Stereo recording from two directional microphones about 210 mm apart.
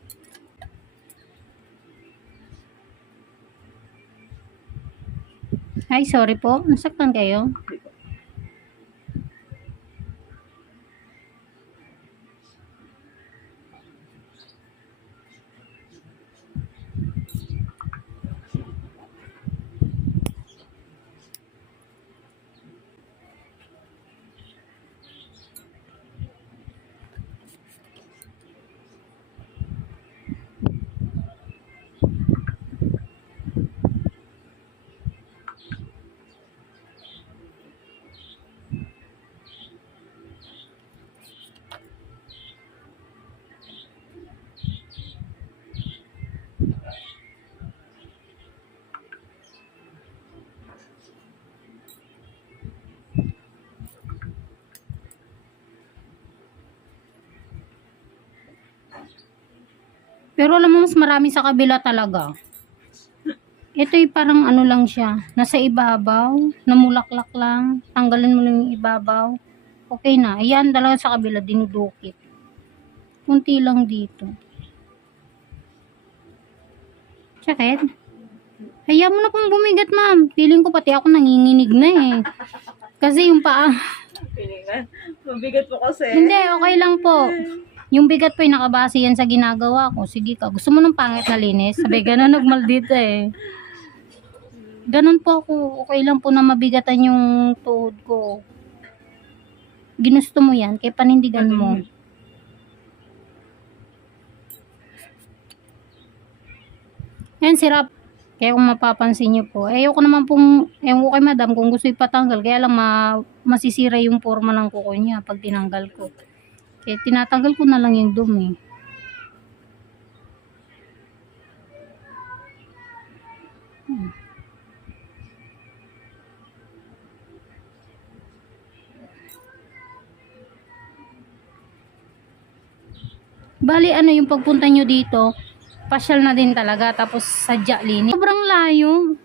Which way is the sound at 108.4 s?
60° right (ahead or behind).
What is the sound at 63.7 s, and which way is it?
A woman's voice, 60° right (ahead or behind).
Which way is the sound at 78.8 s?
55° right (ahead or behind).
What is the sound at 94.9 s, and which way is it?
Speech, 60° right (ahead or behind).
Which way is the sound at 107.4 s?
45° right (ahead or behind).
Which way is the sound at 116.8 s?
60° right (ahead or behind).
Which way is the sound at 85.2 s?
40° left (ahead or behind).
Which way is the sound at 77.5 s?
55° right (ahead or behind).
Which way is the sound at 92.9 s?
60° right (ahead or behind).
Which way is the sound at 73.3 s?
60° right (ahead or behind).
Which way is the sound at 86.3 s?
60° right (ahead or behind).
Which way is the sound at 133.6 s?
60° right (ahead or behind).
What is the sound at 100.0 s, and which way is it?
Speech, 60° right (ahead or behind).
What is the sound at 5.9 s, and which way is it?
Speech, 55° right (ahead or behind).